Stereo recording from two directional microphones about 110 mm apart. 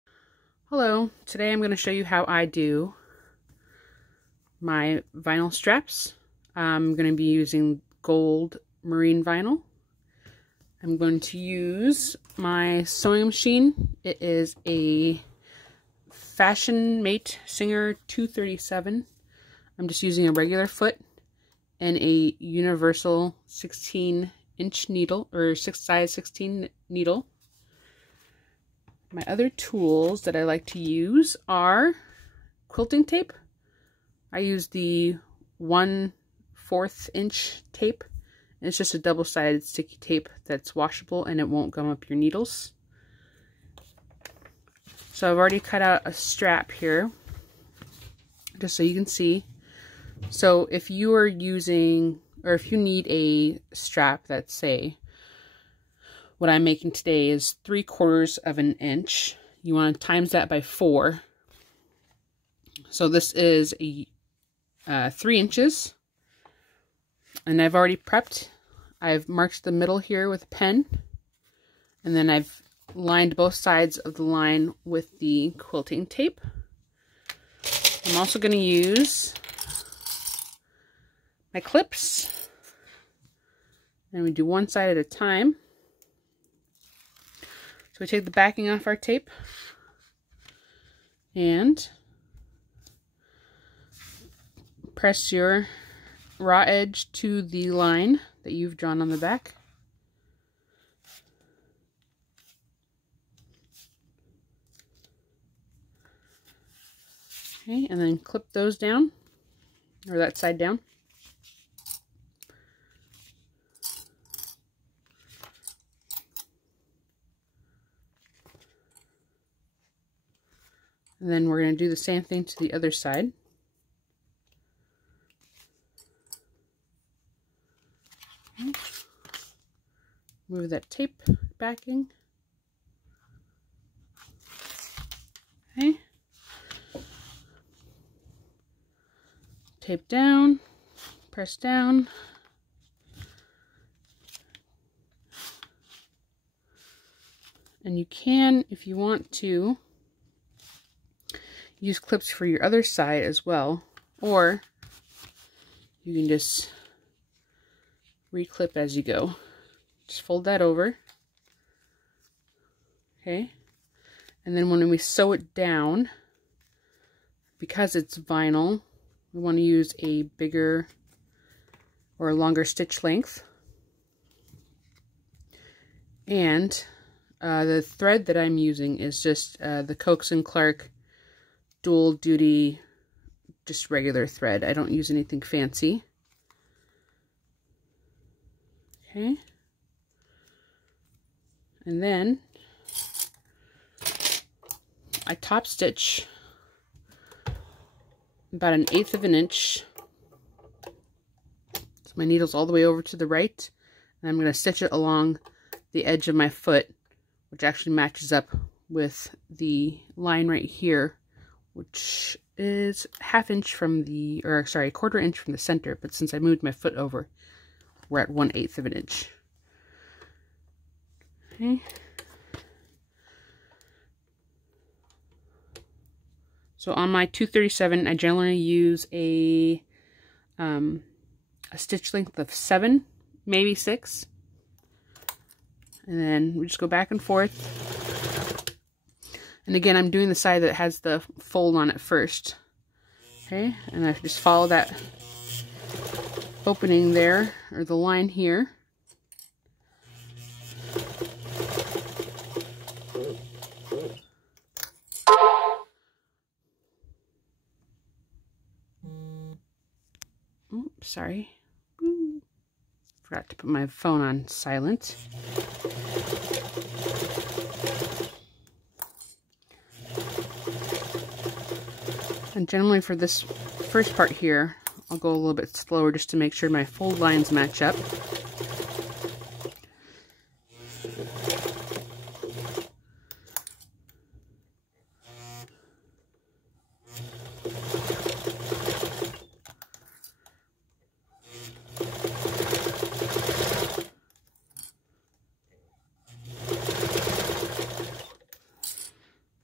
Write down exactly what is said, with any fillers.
Hello, today I'm going to show you how I do my vinyl straps. I'm going to be using gold marine vinyl. I'm going to use my sewing machine. It is a Fashion Mate Singer two thirty-seven. I'm just using a regular foot and a universal sixteen inch needle, or six size sixteen needle. My other tools that I like to use are quilting tape. I use the one fourth inch tape. And it's just a double-sided sticky tape that's washable and it won't gum up your needles. So I've already cut out a strap here, just so you can see. So if you are using, or if you need a strap that's, say, what I'm making today is three quarters of an inch. You want to times that by four. So this is a uh, three inches. And I've already prepped. I've marked the middle here with a pen. And then I've lined both sides of the line with the quilting tape. I'm also going to use my clips. And we do one side at a time. We take the backing off our tape and press your raw edge to the line that you've drawn on the back. Okay, and then clip those down, or that side down. And then we're going to do the same thing to the other side. Okay. Move that tape backing. Okay. Tape down, press down. And you can, if you want to, use clips for your other side as well, or you can just reclip as you go. Just fold that over. Okay, and then when we sew it down, because it's vinyl, we want to use a bigger or a longer stitch length. And uh, the thread that I'm using is just uh, the Coats and Clark dual duty, just regular thread. I don't use anything fancy. Okay. And then I top stitch about an eighth of an inch. So my needle's all the way over to the right, and I'm going to stitch it along the edge of my foot, which actually matches up with the line right here, which is half inch from the, or sorry, a quarter inch from the center, but since I moved my foot over, we're at one eighth of an inch. Okay. So on my two thirty-seven, I generally use a, um, a stitch length of seven, maybe six. And then we just go back and forth. And again, I'm doing the side that has the fold on it first. Okay, and I just follow that opening there, or the line here. Oops, sorry. Forgot to put my phone on silent. And generally for this first part here, I'll go a little bit slower just to make sure my fold lines match up.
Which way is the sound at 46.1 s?
30° left (ahead or behind).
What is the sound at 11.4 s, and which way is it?
Speech, 20° right (ahead or behind).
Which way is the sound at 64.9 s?
80° left.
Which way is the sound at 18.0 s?
45° left (ahead or behind).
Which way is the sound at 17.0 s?
Centre (ahead or behind).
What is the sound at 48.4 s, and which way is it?
Speech, 30° left (ahead or behind).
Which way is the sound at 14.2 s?
25° left (ahead or behind).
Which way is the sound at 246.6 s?
30° left (ahead or behind).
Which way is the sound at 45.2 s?
15° left (ahead or behind).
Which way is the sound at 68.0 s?
35° left (ahead or behind).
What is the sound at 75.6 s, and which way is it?
Speech, 10° left (ahead or behind).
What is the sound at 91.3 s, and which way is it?
Speech, 60° left (ahead or behind).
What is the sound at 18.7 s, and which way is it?
Speech, 35° left (ahead or behind).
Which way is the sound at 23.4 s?
55° left (ahead or behind).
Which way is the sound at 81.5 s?
5° left (ahead or behind).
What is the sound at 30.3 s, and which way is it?
Speech, 10° right (ahead or behind).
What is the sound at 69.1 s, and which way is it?
Speech, 35° left (ahead or behind).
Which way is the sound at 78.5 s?
15° left (ahead or behind).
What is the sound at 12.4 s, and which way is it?
Speech, 15° left (ahead or behind).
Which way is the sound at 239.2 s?
30° left (ahead or behind).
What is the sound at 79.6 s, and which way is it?
Coin, 5° left (ahead or behind).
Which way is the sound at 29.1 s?
25° right (ahead or behind).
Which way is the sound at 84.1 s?
30° left (ahead or behind).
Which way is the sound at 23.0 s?
40° left (ahead or behind).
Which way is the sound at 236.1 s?
25° left (ahead or behind).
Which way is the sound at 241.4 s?
30° left (ahead or behind).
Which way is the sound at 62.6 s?
55° left (ahead or behind).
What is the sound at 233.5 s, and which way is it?
Speech, 15° left (ahead or behind).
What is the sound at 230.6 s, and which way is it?
Speech, 20° right (ahead or behind).